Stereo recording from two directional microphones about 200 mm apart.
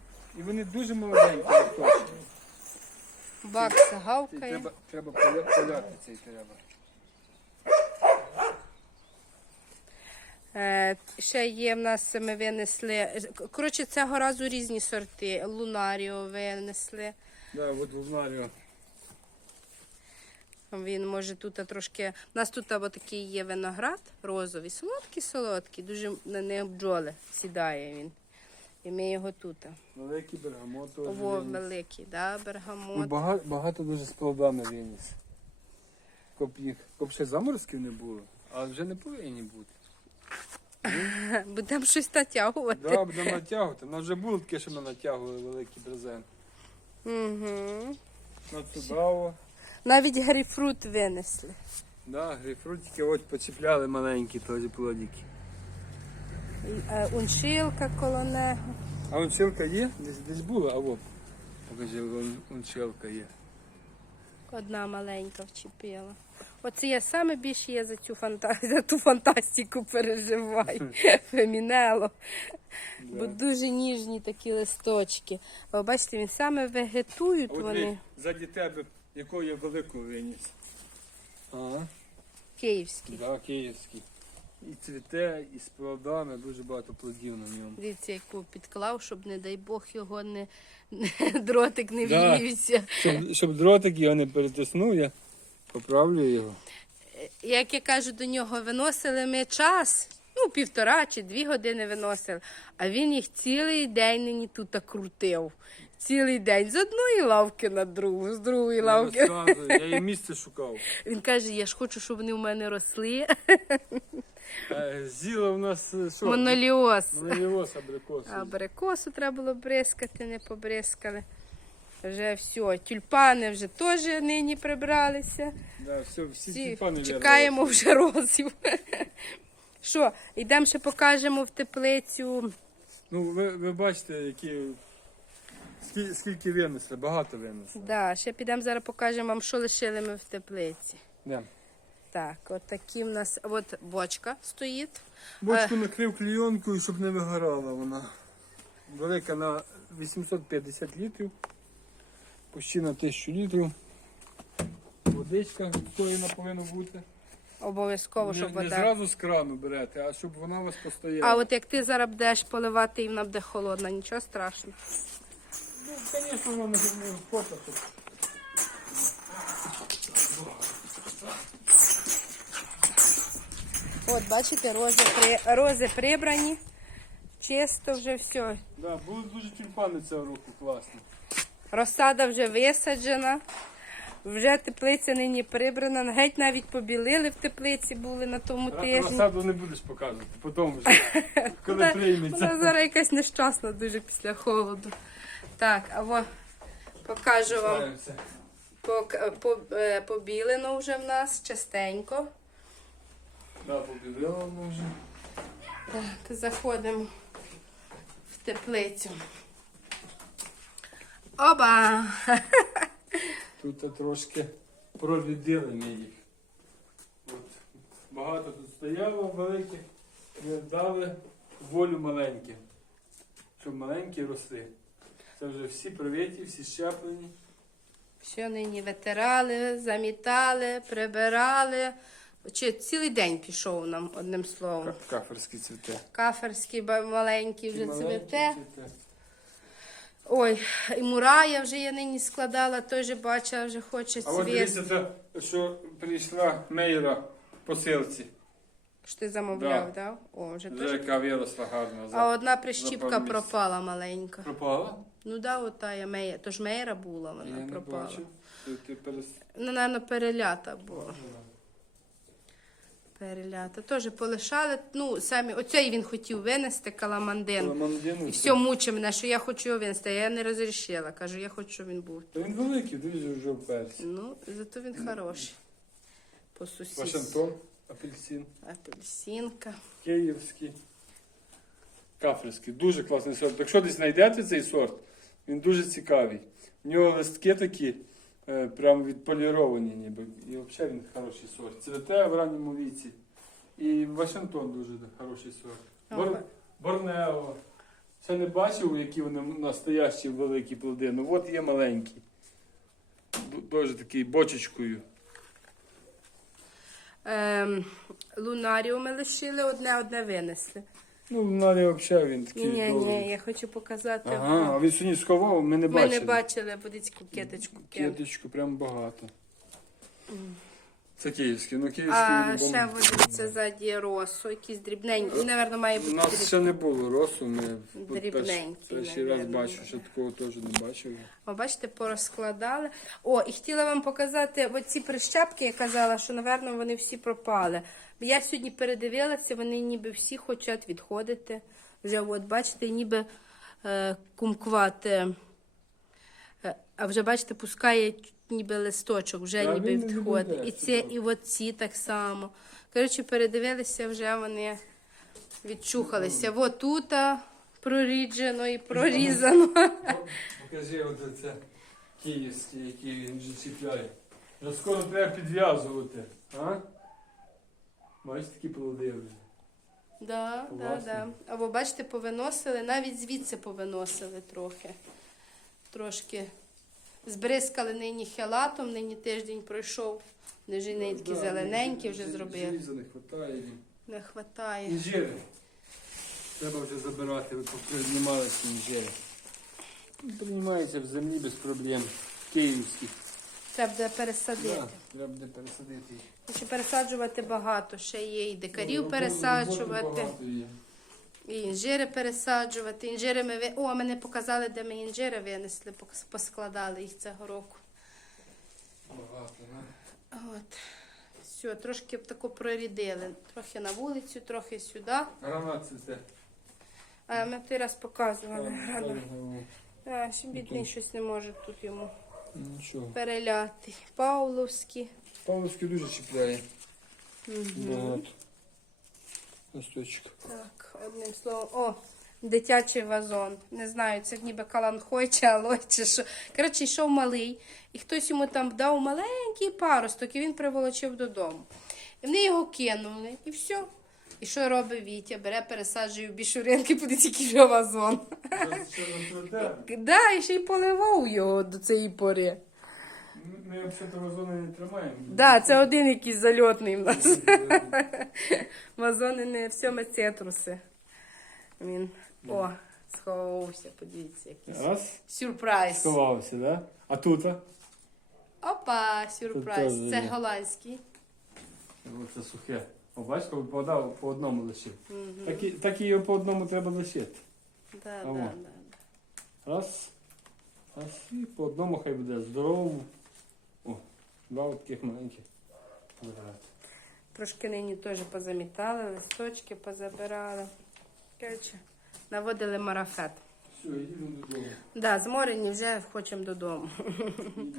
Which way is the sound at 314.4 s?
45° left (ahead or behind).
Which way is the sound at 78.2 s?
55° right (ahead or behind).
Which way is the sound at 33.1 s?
15° right (ahead or behind).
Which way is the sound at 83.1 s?
35° right (ahead or behind).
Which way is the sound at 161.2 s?
5° left (ahead or behind).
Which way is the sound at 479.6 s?
30° right (ahead or behind).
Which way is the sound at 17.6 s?
55° right (ahead or behind).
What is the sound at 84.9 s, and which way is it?
Speech, 10° right (ahead or behind).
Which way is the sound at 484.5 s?
35° right (ahead or behind).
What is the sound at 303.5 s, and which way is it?
Speech, 50° left (ahead or behind).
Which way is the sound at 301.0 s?
50° left (ahead or behind).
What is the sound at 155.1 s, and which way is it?
Speech, 25° left (ahead or behind).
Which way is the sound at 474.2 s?
20° right (ahead or behind).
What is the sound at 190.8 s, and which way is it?
A woman's voice, 10° left (ahead or behind).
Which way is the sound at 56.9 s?
10° left (ahead or behind).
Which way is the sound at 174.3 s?
20° left (ahead or behind).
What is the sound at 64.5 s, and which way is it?
Speech, 5° left (ahead or behind).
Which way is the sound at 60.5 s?
30° right (ahead or behind).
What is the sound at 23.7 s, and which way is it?
Speech, centre (ahead or behind).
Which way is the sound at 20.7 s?
5° left (ahead or behind).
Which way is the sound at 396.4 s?
10° left (ahead or behind).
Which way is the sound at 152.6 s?
10° right (ahead or behind).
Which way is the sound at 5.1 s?
45° right (ahead or behind).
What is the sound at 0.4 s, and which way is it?
A man's voice, 10° right (ahead or behind).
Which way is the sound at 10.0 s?
10° left (ahead or behind).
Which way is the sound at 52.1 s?
Centre (ahead or behind).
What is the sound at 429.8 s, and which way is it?
Speech, 30° left (ahead or behind).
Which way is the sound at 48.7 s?
5° left (ahead or behind).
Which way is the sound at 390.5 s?
20° right (ahead or behind).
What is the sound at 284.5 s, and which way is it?
Speech, 45° left (ahead or behind).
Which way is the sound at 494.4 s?
5° left (ahead or behind).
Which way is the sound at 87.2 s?
30° right (ahead or behind).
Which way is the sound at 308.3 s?
5° right (ahead or behind).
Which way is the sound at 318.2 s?
50° left (ahead or behind).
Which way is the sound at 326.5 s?
55° left (ahead or behind).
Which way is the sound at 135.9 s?
15° right (ahead or behind).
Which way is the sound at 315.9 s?
Centre (ahead or behind).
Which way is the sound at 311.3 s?
45° left (ahead or behind).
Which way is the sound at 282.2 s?
40° left (ahead or behind).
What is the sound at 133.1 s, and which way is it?
A man's voice, 50° right (ahead or behind).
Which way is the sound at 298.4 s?
15° left (ahead or behind).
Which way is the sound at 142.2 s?
15° left (ahead or behind).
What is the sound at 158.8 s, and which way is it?
A man's voice, 55° left (ahead or behind).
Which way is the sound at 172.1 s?
Centre (ahead or behind).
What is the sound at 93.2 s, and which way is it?
Speech, 35° right (ahead or behind).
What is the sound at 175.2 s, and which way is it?
Speech, 10° left (ahead or behind).